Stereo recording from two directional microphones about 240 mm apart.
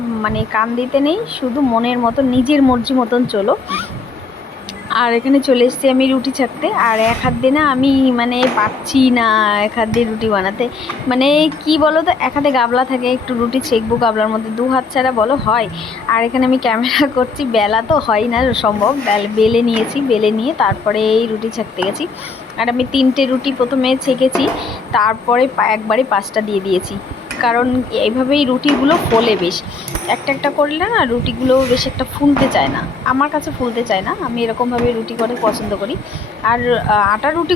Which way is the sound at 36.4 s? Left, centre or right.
Centre.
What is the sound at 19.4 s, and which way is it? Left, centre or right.
A woman's voice, centre.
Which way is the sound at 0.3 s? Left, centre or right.
Centre.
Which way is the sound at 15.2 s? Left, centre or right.
Centre.